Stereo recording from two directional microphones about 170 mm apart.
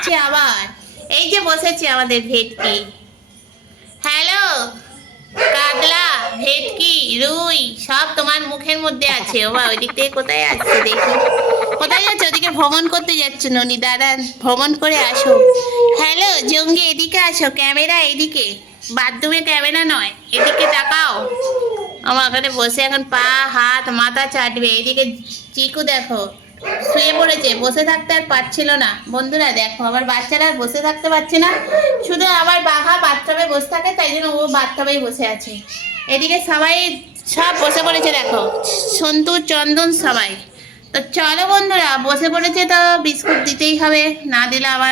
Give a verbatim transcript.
আবার এই যে বসেছে আমাদের ভেটকি। হ্যালো কাতলা, ভেটকি, রুই সব তোমার মুখের মধ্যে আছে। ও বা ওই দিক থেকে কোথায় আসছে দেখি, কোথায় যাচ্ছে? ওদিকে ভ্রমণ করতে যাচ্ছে ননি, দাঁড়ান ভ্রমণ করে আসো। হ্যালো জঙ্গি, এদিকে আসো, ক্যামেরা এদিকে, বাথরুমে ক্যামেরা নয়, এদিকে তাকাও। আমার ওখানে বসে এখন পা হাত মাথা চাটবে। এদিকে চিকু দেখো শুয়ে পড়েছে, বসে থাকতে আর পারছিল না। বন্ধুরা দেখো আমার বাচ্চারা আর বসে থাকতে পারছে না, শুধু আমার বাঘা বাথটবে বসে থাকে, তাই জন্য ও বাথটবেই বসে আছে। এদিকে সবাই সব বসে পড়েছে দেখো, সন্তু চন্দন সবাই। তো চলো বন্ধুরা বসে পড়েছে, তো বিস্কুট দিতেই হবে, না দিলে আবার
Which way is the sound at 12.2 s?
15° left (ahead or behind).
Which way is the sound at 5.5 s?
Centre (ahead or behind).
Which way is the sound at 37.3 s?
5° left (ahead or behind).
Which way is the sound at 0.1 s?
30° right (ahead or behind).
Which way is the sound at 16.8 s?
20° left (ahead or behind).